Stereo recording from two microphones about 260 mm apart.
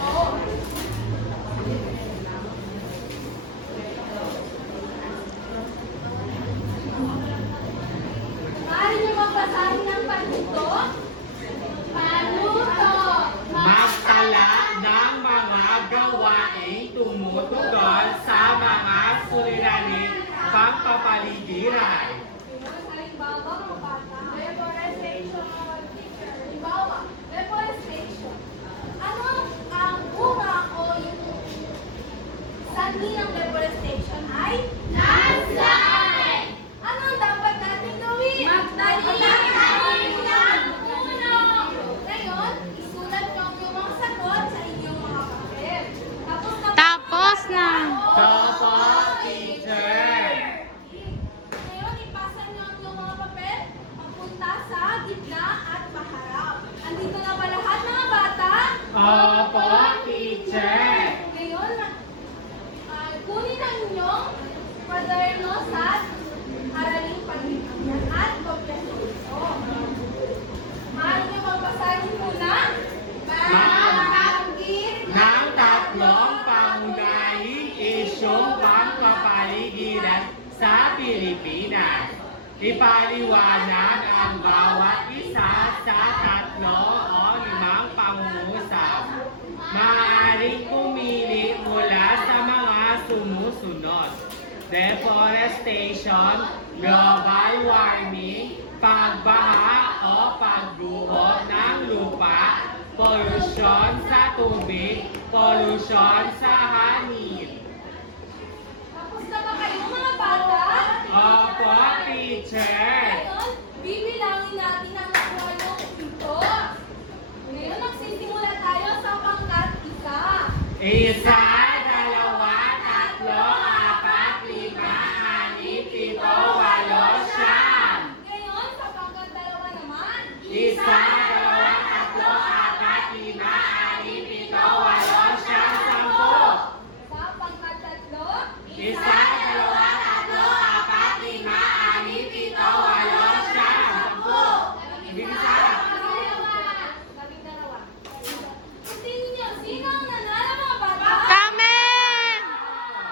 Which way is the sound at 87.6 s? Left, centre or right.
Left.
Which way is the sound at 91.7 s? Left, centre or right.
Left.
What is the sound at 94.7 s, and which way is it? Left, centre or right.
Speech, left.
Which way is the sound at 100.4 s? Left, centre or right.
Left.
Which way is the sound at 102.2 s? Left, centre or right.
Left.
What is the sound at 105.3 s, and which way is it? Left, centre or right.
Choir, left.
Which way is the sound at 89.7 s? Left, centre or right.
Left.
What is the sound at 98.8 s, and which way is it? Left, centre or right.
Speech, left.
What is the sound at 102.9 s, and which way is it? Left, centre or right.
Choir, left.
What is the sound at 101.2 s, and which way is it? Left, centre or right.
Choir, left.